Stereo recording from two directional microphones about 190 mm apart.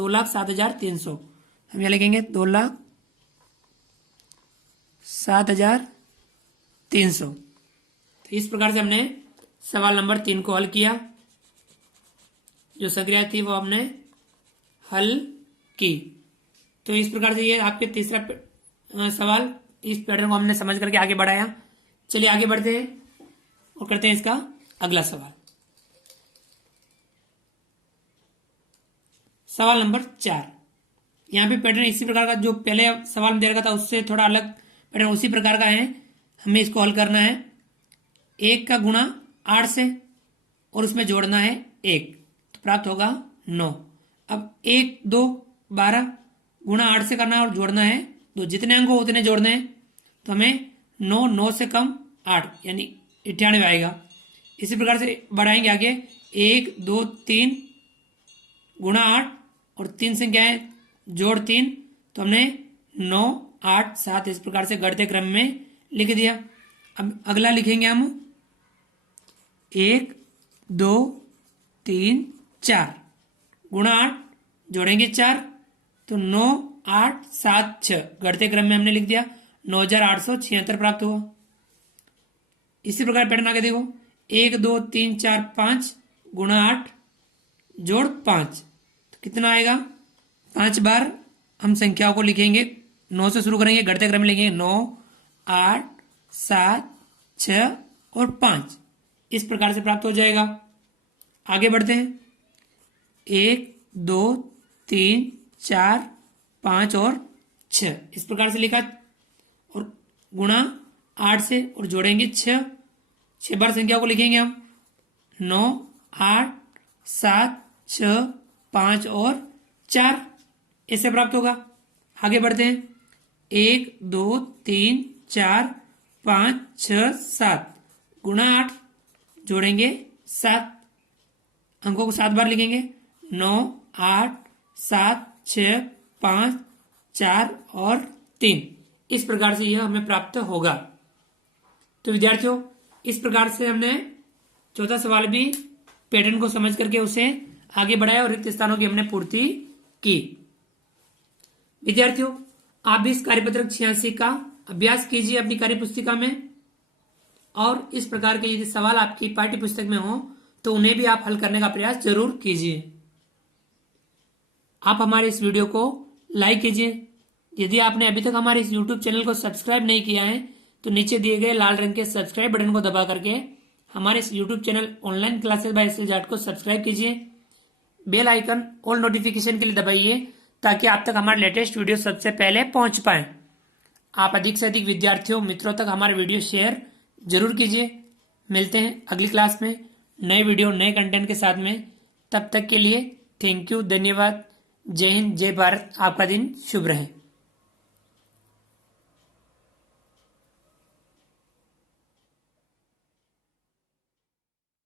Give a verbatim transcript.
दो लाख सात हजार तीन सौ हम यहाँ लिखेंगे दो लाख सात हजार तीन सौ। तो इस प्रकार से हमने सवाल नंबर तीन को हल किया। जो संक्रिया थी वो हमने हल की। तो इस प्रकार से ये आपके तीसरा सवाल, इस पैटर्न को हमने समझ करके आगे बढ़ाया। चलिए आगे बढ़ते हैं और करते हैं इसका अगला सवाल। सवाल नंबर चार। यहाँ पे पैटर्न इसी प्रकार का, जो पहले सवाल में दे रखा था उससे थोड़ा अलग पैटर्न उसी प्रकार का है। हमें इसको हल करना है। एक का गुणा आठ से और उसमें जोड़ना है एक, तो प्राप्त होगा नौ। अब एक दो बारह गुणा आठ से करना है और जोड़ना है दो, जितने अंक हो उतने जोड़ने हैं। तो हमें नौ, नौ से कम आठ यानी अट्ठानवे आएगा। इसी प्रकार से बढ़ाएंगे आगे। एक दो तीन गुणा आठ और तीन संख्या है जोड़ तीन, तो हमने नौ आठ सात इस प्रकार से घटते क्रम में लिख दिया। अब अगला लिखेंगे हम एक दो तीन चार गुणा आठ जोड़ेंगे चार, तो नौ आठ सात छह घटते क्रम में हमने लिख दिया। नौ हजार आठ सौ छिहत्तर प्राप्त हुआ। इसी प्रकार पैटर्न आगे देखो। एक दो तीन चार पांच गुणा आठ जोड़ पांच, तो कितना आएगा? पांच बार हम संख्याओं को लिखेंगे, नौ से शुरू करेंगे, घटते क्रम में लिखेंगे नौ आठ सात छह और पांच, इस प्रकार से प्राप्त हो जाएगा। आगे बढ़ते हैं। एक दो तीन चार पांच और छह इस प्रकार से लिखा और गुणा आठ से और जोड़ेंगे छह, छह बार संख्याओं को लिखेंगे हम नौ आठ सात छह पांच और चार, इससे प्राप्त होगा। आगे बढ़ते हैं। एक दो तीन चार पांच छह सात गुणा आठ जोड़ेंगे सात, अंकों को सात बार लिखेंगे नौ आठ सात छह पांच चार और तीन, इस प्रकार से यह हमें प्राप्त होगा। तो विद्यार्थियों, इस प्रकार से हमने चौथा सवाल भी पैटर्न को समझ करके उसे आगे बढ़ाया और रिक्त स्थानों की हमने पूर्ति की। विद्यार्थियों, आप भी इस कार्यपत्रक छियासी का अभ्यास कीजिए अपनी कार्य पुस्तिका में, और इस प्रकार के यदि सवाल आपकी पाठ्य पुस्तक में हो तो उन्हें भी आप हल करने का प्रयास जरूर कीजिए। आप हमारे इस वीडियो को लाइक कीजिए। यदि आपने अभी तक हमारे इस यूट्यूब चैनल को सब्सक्राइब नहीं किया है तो नीचे दिए गए लाल रंग के सब्सक्राइब बटन को दबा करके हमारे इस YouTube channel online classes bye SL Jat को सब्सक्राइब कीजिए। बेल आइकन ऑल नोटिफिकेशन के लिए दबाइए ताकि आप तक हमारे लेटेस्ट वीडियो सबसे पहले पहुंच पाए। आप अधिक से अधिक विद्यार्थियों मित्रों तक हमारे वीडियो शेयर जरूर कीजिए। मिलते हैं अगली क्लास में नए वीडियो नए कंटेंट के साथ में। तब तक के लिए थैंक यू, धन्यवाद। जय हिंद, जय भारत। आपका दिन शुभ रहे।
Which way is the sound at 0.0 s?
30° right (ahead or behind).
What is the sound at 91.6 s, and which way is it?
A man's voice, 50° right (ahead or behind).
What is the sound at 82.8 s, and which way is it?
Speech, 45° right (ahead or behind).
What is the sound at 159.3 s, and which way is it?
Speech, 20° right (ahead or behind).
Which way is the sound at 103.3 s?
50° right (ahead or behind).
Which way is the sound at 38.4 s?
45° right (ahead or behind).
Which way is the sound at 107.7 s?
35° right (ahead or behind).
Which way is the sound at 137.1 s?
45° right (ahead or behind).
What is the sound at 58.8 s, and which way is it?
Speech, 40° right (ahead or behind).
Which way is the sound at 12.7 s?
25° right (ahead or behind).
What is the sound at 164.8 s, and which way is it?
A woman's voice, 30° right (ahead or behind).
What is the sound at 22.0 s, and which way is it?
Speech, 25° right (ahead or behind).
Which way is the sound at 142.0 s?
25° right (ahead or behind).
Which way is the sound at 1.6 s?
50° right (ahead or behind).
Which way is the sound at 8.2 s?
35° right (ahead or behind).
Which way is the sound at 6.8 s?
55° right (ahead or behind).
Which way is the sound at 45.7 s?
45° right (ahead or behind).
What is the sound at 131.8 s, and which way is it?
Speech, 45° right (ahead or behind).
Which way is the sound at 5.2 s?
55° right (ahead or behind).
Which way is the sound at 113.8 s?
40° right (ahead or behind).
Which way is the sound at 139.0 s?
25° right (ahead or behind).